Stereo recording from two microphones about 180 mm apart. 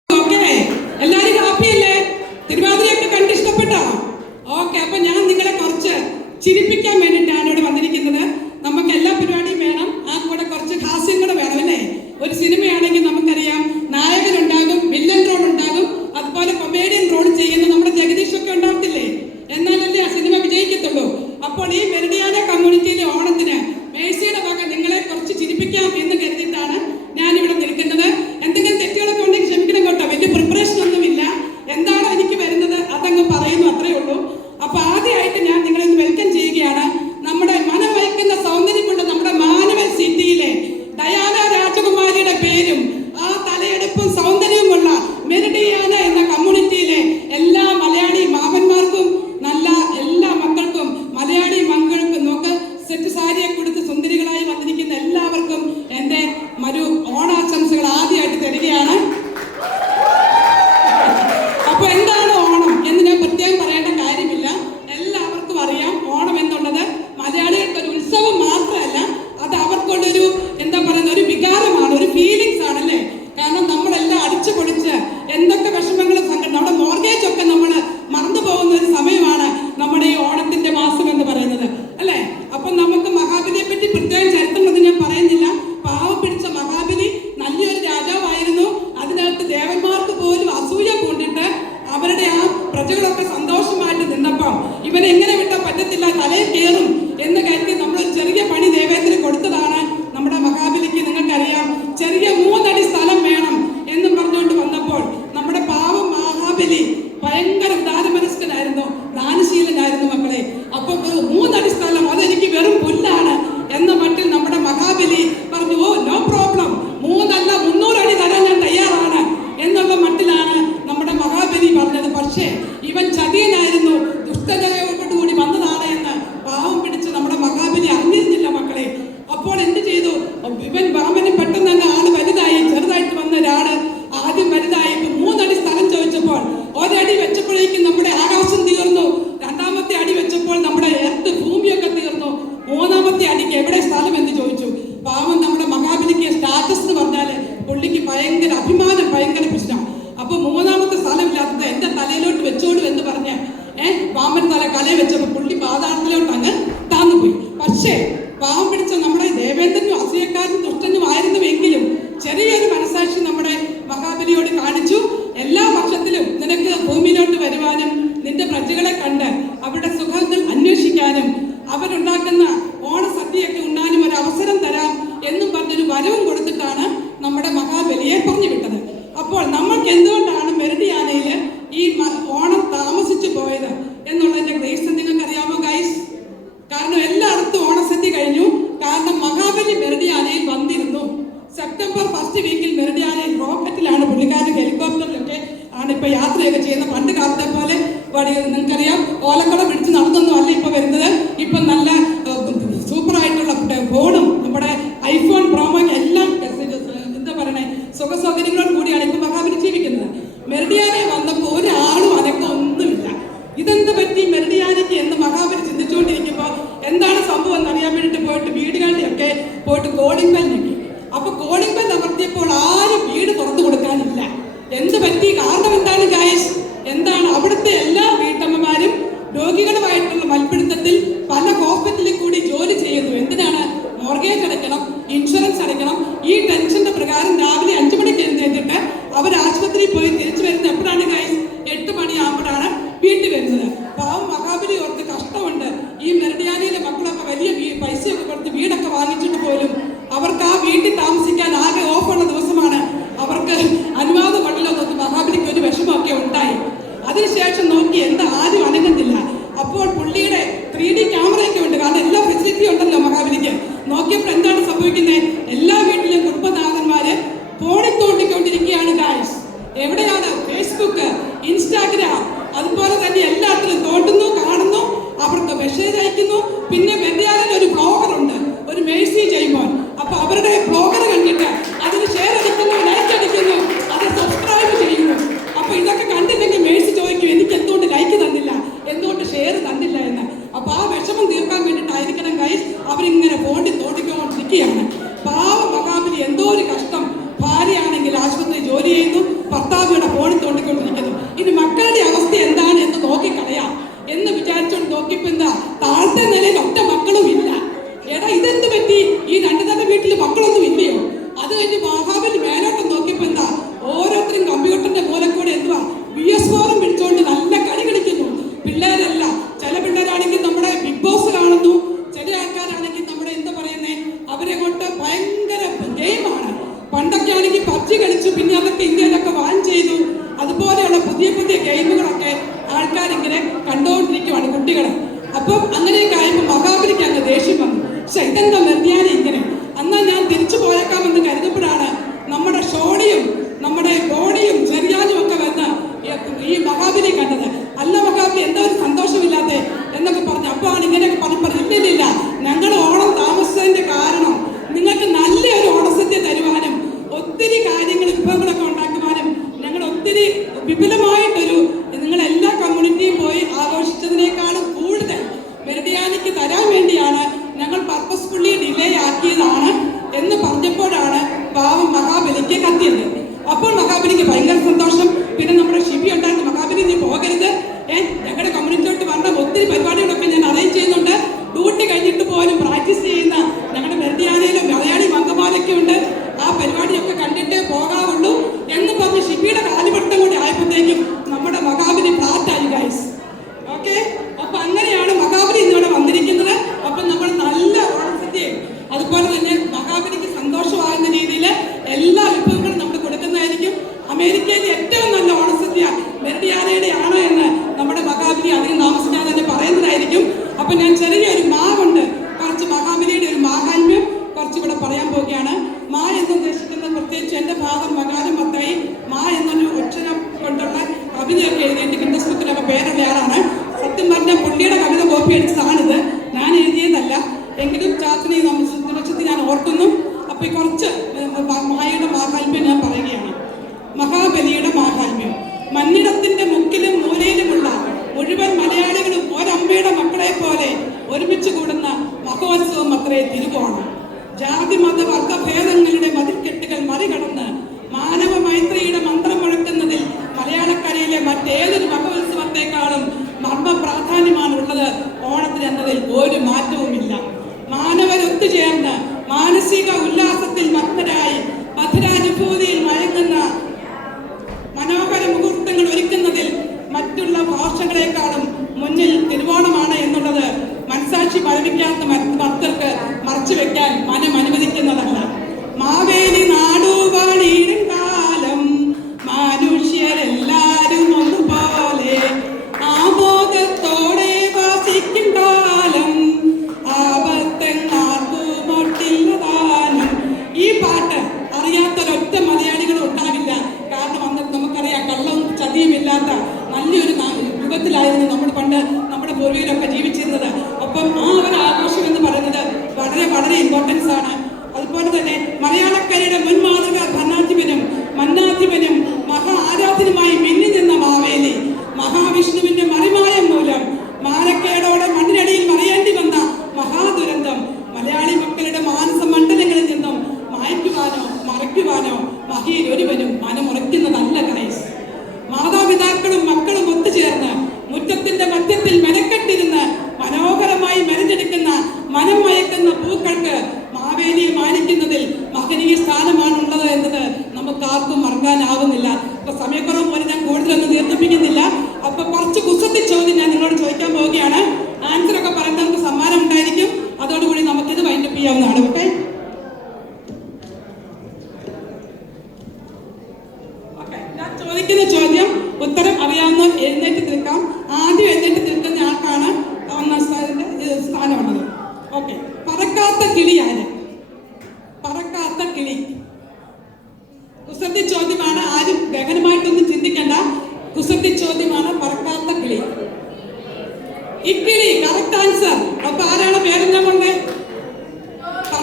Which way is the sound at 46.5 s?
35° right (ahead or behind).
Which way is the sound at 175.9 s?
35° right (ahead or behind).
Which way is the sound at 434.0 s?
35° right (ahead or behind).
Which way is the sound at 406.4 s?
35° right (ahead or behind).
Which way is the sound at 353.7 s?
35° right (ahead or behind).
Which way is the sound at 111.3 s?
35° right (ahead or behind).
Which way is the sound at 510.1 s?
35° right (ahead or behind).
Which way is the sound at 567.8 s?
35° right (ahead or behind).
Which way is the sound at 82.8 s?
35° right (ahead or behind).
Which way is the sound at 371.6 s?
35° right (ahead or behind).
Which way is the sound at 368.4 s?
35° right (ahead or behind).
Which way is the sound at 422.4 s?
35° right (ahead or behind).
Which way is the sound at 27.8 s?
35° right (ahead or behind).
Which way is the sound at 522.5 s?
35° right (ahead or behind).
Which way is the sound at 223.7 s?
35° right (ahead or behind).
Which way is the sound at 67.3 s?
35° right (ahead or behind).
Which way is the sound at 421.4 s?
35° right (ahead or behind).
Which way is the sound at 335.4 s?
35° right (ahead or behind).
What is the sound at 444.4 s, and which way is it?
A man's voice, 35° right (ahead or behind).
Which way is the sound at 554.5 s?
35° right (ahead or behind).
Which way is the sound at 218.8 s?
35° right (ahead or behind).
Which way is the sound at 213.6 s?
35° right (ahead or behind).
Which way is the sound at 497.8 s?
35° right (ahead or behind).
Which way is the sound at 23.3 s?
35° right (ahead or behind).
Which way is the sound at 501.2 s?
35° right (ahead or behind).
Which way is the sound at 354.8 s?
35° right (ahead or behind).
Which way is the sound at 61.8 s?
35° right (ahead or behind).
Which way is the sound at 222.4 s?
35° right (ahead or behind).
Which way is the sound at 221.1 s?
35° right (ahead or behind).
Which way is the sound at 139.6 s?
35° right (ahead or behind).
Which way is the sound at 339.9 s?
35° right (ahead or behind).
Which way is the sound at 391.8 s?
35° right (ahead or behind).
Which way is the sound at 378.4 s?
35° right (ahead or behind).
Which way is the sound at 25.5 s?
35° right (ahead or behind).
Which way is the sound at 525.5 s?
35° right (ahead or behind).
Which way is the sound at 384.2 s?
35° right (ahead or behind).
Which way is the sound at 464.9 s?
35° right (ahead or behind).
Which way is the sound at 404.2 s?
35° right (ahead or behind).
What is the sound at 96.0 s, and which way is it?
A woman's voice, 35° right (ahead or behind).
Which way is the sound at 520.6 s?
35° right (ahead or behind).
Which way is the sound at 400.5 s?
35° right (ahead or behind).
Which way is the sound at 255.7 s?
35° right (ahead or behind).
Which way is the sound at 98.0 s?
35° right (ahead or behind).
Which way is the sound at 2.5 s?
35° right (ahead or behind).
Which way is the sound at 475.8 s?
35° right (ahead or behind).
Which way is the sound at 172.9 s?
35° right (ahead or behind).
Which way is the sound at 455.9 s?
35° right (ahead or behind).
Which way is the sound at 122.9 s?
35° right (ahead or behind).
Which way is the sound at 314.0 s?
35° right (ahead or behind).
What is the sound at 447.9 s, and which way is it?
A man's voice, 35° right (ahead or behind).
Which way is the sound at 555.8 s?
35° right (ahead or behind).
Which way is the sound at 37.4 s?
35° right (ahead or behind).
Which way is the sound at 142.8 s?
35° right (ahead or behind).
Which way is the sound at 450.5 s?
35° right (ahead or behind).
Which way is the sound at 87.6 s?
35° right (ahead or behind).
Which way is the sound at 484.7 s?
35° right (ahead or behind).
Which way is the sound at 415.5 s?
35° right (ahead or behind).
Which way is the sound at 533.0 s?
35° right (ahead or behind).